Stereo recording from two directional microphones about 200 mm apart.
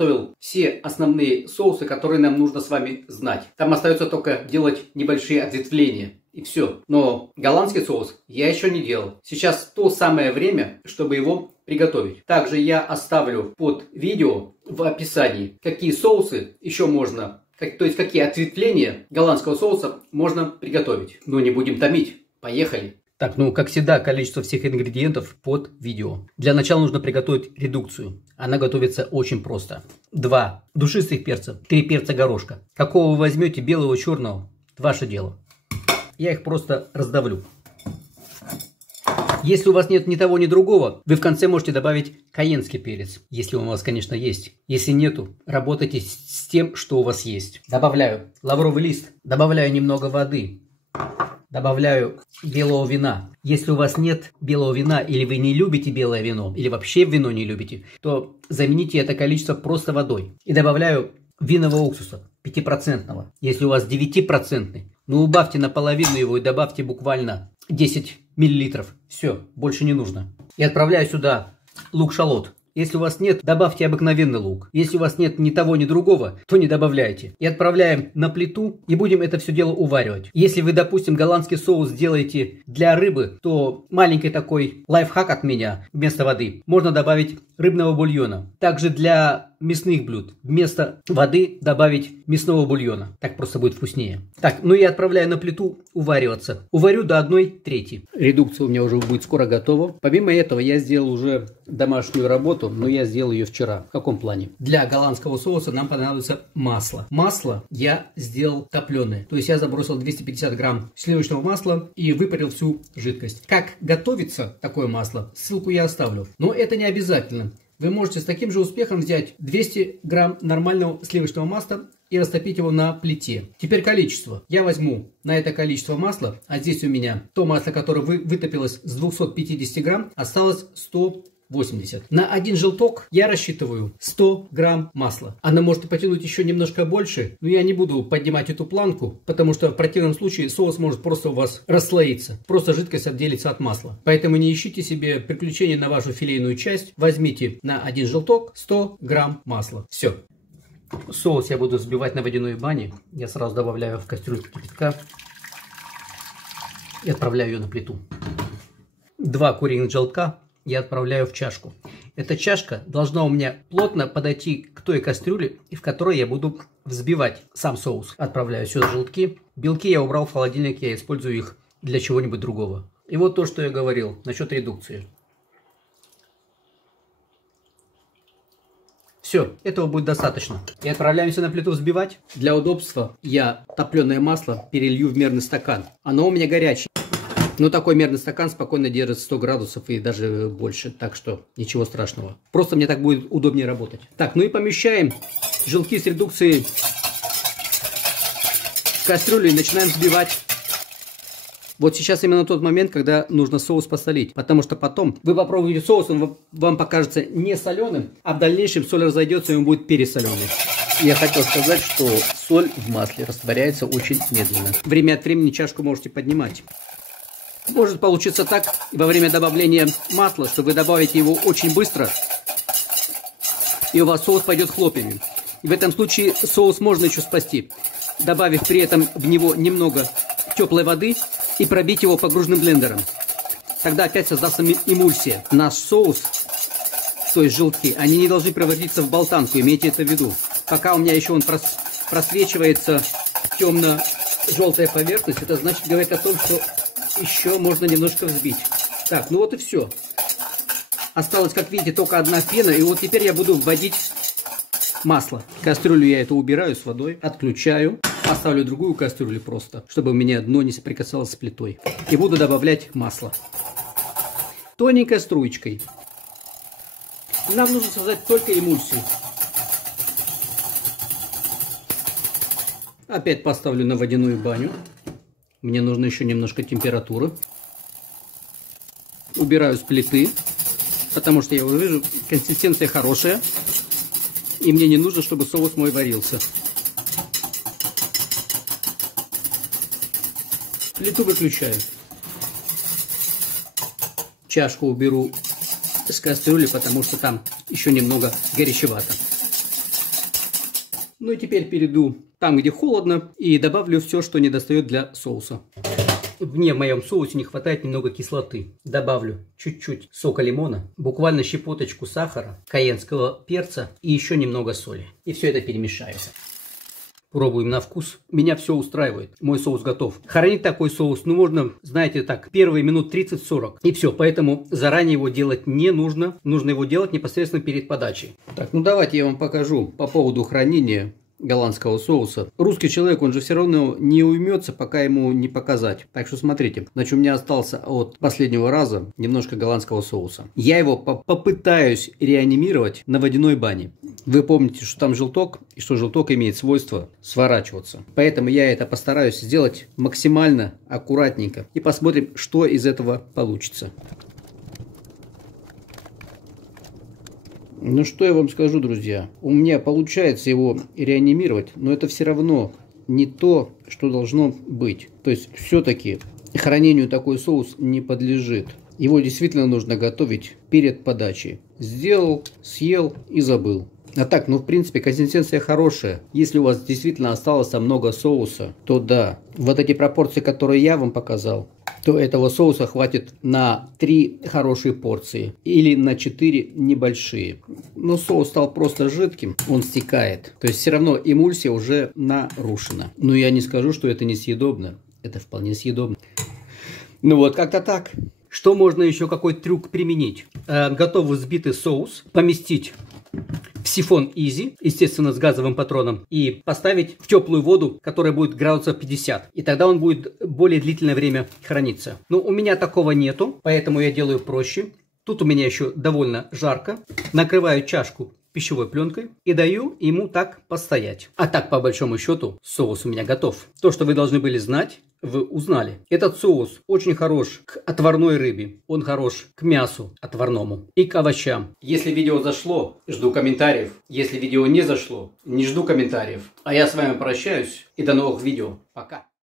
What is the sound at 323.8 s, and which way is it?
Speech, 5° left (ahead or behind).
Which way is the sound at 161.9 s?
Centre (ahead or behind).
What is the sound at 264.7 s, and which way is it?
Speech, 45° left (ahead or behind).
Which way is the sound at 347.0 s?
40° left (ahead or behind).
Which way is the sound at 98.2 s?
45° left (ahead or behind).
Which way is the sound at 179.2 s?
Centre (ahead or behind).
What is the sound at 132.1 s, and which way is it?
Speech, 45° left (ahead or behind).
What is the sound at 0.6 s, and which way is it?
Speech, 5° left (ahead or behind).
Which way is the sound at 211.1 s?
Centre (ahead or behind).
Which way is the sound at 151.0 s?
10° right (ahead or behind).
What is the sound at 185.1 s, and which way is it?
Speech, 50° left (ahead or behind).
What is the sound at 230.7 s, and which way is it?
Speech, 50° left (ahead or behind).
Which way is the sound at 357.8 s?
40° left (ahead or behind).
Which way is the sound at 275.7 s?
45° left (ahead or behind).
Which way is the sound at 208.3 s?
35° left (ahead or behind).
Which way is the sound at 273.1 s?
50° left (ahead or behind).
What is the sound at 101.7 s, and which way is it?
Speech, 20° left (ahead or behind).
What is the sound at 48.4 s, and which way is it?
Speech, 10° left (ahead or behind).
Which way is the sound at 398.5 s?
5° right (ahead or behind).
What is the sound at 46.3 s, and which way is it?
Speech, centre (ahead or behind).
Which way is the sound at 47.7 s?
20° left (ahead or behind).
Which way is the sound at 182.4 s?
50° left (ahead or behind).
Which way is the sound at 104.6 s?
45° left (ahead or behind).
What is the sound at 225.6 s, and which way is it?
Speech, 50° left (ahead or behind).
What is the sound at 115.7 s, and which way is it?
Speech, 45° left (ahead or behind).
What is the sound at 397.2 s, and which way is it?
Speech, 30° left (ahead or behind).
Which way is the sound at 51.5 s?
20° left (ahead or behind).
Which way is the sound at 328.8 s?
35° left (ahead or behind).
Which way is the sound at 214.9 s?
50° left (ahead or behind).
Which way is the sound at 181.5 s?
5° right (ahead or behind).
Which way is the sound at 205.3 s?
25° left (ahead or behind).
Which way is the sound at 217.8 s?
50° left (ahead or behind).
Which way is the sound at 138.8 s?
45° left (ahead or behind).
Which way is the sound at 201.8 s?
45° left (ahead or behind).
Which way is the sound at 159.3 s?
Centre (ahead or behind).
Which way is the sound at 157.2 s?
Centre (ahead or behind).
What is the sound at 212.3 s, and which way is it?
Stir, 5° right (ahead or behind).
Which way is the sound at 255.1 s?
50° left (ahead or behind).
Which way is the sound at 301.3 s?
45° left (ahead or behind).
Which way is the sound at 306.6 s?
10° right (ahead or behind).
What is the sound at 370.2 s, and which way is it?
Speech, 35° left (ahead or behind).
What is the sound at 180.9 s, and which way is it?
Speech, 25° right (ahead or behind).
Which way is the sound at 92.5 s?
5° left (ahead or behind).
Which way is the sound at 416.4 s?
Centre (ahead or behind).